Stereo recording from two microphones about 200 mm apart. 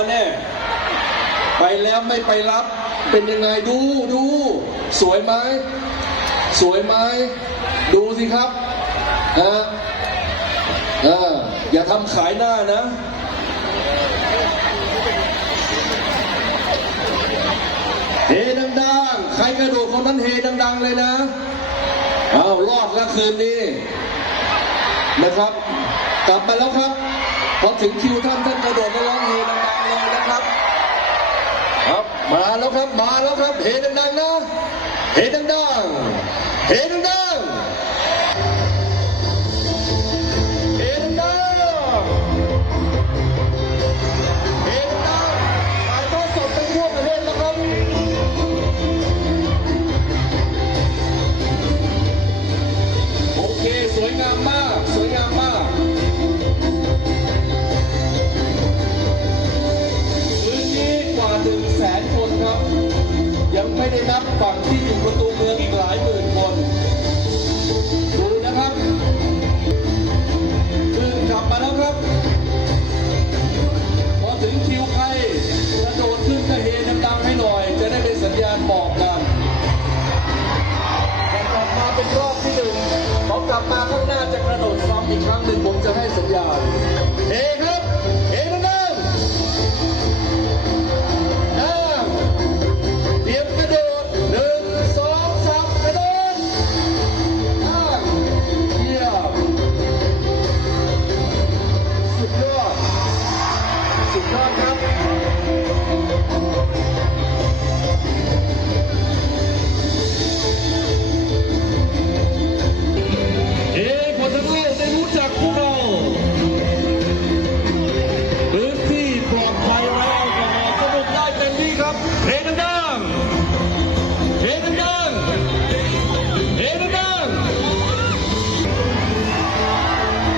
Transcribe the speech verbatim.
แน่ไปแล้วไม่ไปรับเป็นยังไงดูดูสวยไหมสวยไหมดูสิครับฮะอ่าอย่าทำขายหน้านะเฮดังๆใครกระโดดคนนั้นเฮดังๆเลยนะอ้าวรอดแล้วคืนนี้นะครับกลับมาแล้วครับพอถึงคิวท่านท่านกระโดดแล้วร้องเฮดังๆเลยนะครับครับมาแล้วครับมาแล้วครับเฮดังๆนะเฮดังๆเฮดังๆสวยงามมากสวยงามมากพื้นที่กว่าหนึ่งแสนคนครับยังไม่ได้นับฝั่งที่อยู่ประตูเมืองอีกหลายหมื่นคนดูนะครับขึ้นกลับมาแล้วครับพอถึงคิวใครกระโดดขึ้นกระเฮดังๆให้หน่อยจะได้เป็นสัญญาณบอกกันกลับมาเป็นรอบที่หนึ่งพอกลับมาข้างหน้าจะกระโดดซ้ำอีกครั้งหนึ่งผมจะให้สัญญาณเฮครับเฮดังๆนะเตรียมกระโดดหนึ่งสองสามกระโดดอ่าเยี่ยมสุดยอดสุดยอดครับ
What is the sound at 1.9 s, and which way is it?
A man's voice, 55° right (ahead or behind).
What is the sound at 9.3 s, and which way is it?
A man's voice, 60° right (ahead or behind).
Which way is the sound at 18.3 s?
60° right (ahead or behind).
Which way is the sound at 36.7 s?
55° left (ahead or behind).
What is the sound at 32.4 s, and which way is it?
A man's voice, 50° left (ahead or behind).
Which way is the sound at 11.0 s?
60° right (ahead or behind).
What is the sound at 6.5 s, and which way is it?
A man's voice, 60° right (ahead or behind).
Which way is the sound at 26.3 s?
60° right (ahead or behind).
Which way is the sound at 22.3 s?
60° right (ahead or behind).